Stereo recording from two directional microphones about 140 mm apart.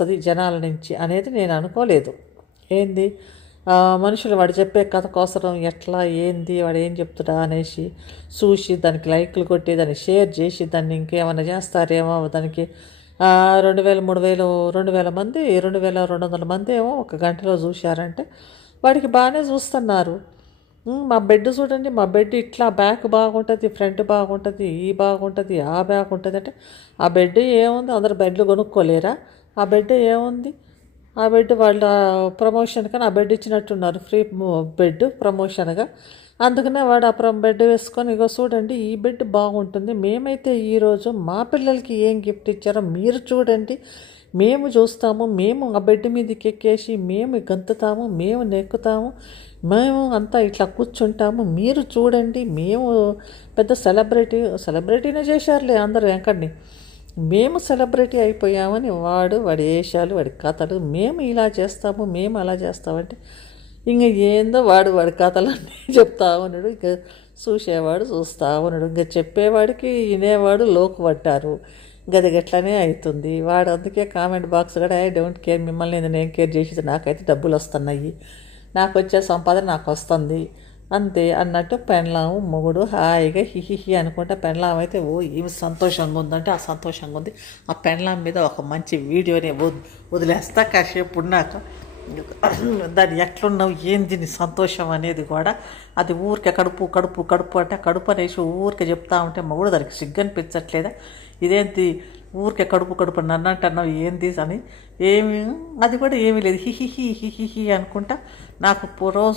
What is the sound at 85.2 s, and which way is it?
Speech, 90° left.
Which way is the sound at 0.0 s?
45° left (ahead or behind).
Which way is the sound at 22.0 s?
40° left (ahead or behind).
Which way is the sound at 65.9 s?
40° left (ahead or behind).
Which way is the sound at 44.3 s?
35° left (ahead or behind).